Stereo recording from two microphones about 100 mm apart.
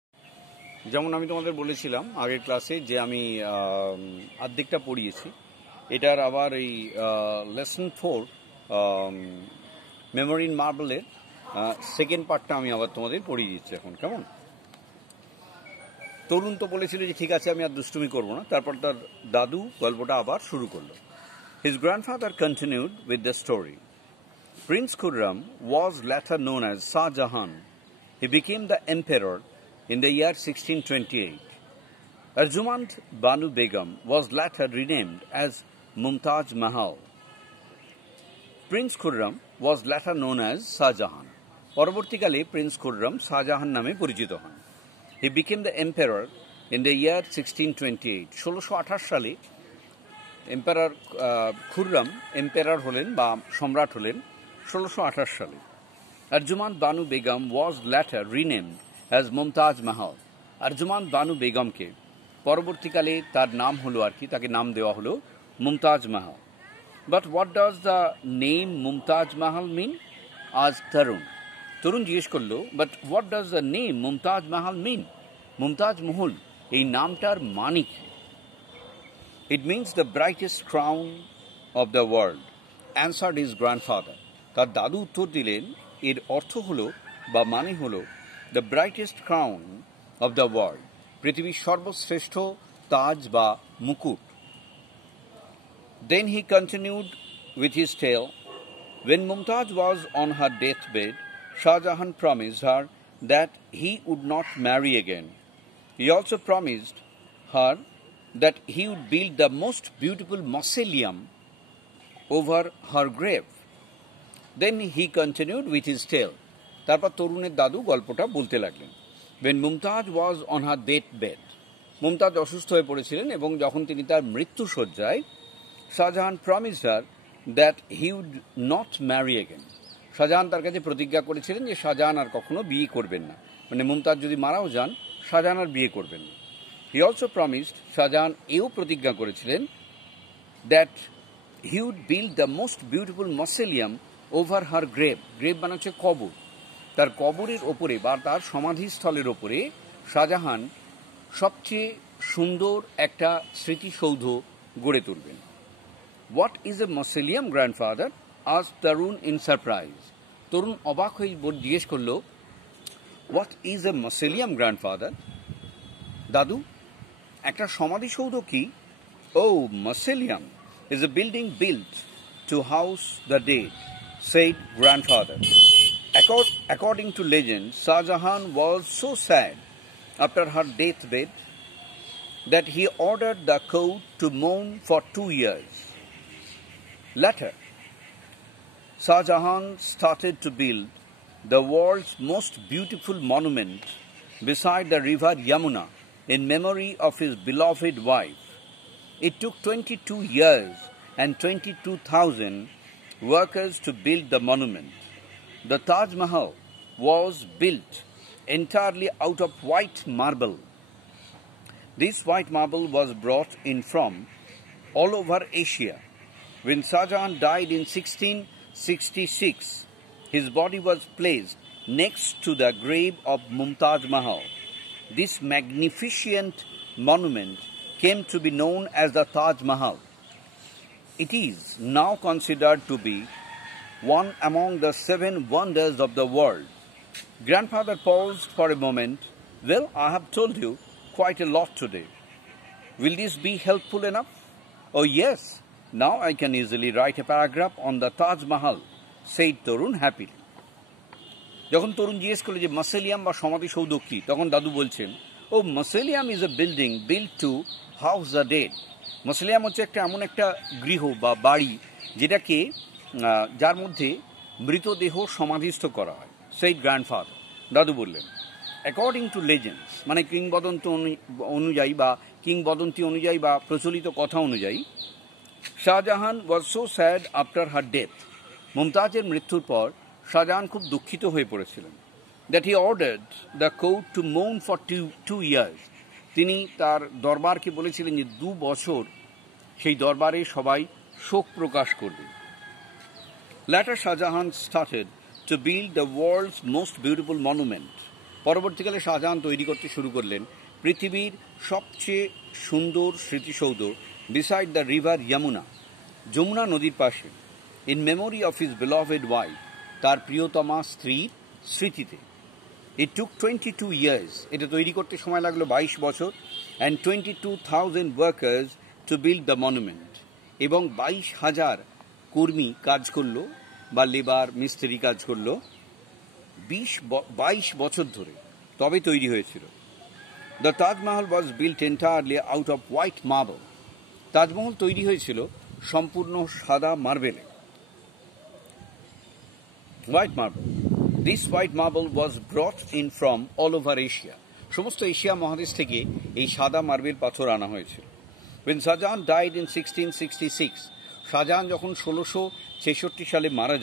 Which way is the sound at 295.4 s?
20° left (ahead or behind).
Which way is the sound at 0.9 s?
30° left (ahead or behind).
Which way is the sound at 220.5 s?
25° left (ahead or behind).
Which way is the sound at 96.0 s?
35° left (ahead or behind).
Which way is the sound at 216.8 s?
30° left (ahead or behind).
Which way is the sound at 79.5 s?
30° left (ahead or behind).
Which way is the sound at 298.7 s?
45° left (ahead or behind).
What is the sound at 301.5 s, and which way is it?
Speech, 40° left (ahead or behind).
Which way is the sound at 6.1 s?
25° left (ahead or behind).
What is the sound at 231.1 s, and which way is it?
A man's voice, 25° left (ahead or behind).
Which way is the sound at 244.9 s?
25° left (ahead or behind).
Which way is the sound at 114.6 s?
35° left (ahead or behind).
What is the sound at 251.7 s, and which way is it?
Speech, 20° left (ahead or behind).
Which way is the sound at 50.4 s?
35° left (ahead or behind).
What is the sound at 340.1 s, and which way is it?
A man's voice, 30° left (ahead or behind).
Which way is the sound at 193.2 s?
25° left (ahead or behind).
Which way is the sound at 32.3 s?
30° left (ahead or behind).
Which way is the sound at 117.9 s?
30° left (ahead or behind).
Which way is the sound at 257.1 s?
35° left (ahead or behind).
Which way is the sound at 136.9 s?
35° left (ahead or behind).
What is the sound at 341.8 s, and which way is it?
A man's voice, 35° left (ahead or behind).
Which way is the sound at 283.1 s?
15° left (ahead or behind).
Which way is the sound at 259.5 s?
20° left (ahead or behind).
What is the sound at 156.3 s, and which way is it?
Speech, 25° left (ahead or behind).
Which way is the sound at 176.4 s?
35° left (ahead or behind).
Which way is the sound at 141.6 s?
35° left (ahead or behind).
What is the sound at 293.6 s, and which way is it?
Speech, 15° left (ahead or behind).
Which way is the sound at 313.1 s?
35° left (ahead or behind).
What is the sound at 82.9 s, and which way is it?
A man's voice, 50° left (ahead or behind).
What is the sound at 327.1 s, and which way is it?
Speech, 30° left (ahead or behind).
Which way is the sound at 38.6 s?
30° left (ahead or behind).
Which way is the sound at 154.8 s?
30° left (ahead or behind).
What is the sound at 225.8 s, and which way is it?
A man's voice, 30° left (ahead or behind).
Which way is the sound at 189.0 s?
35° left (ahead or behind).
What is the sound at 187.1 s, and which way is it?
Speech, 30° left (ahead or behind).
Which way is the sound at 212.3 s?
30° left (ahead or behind).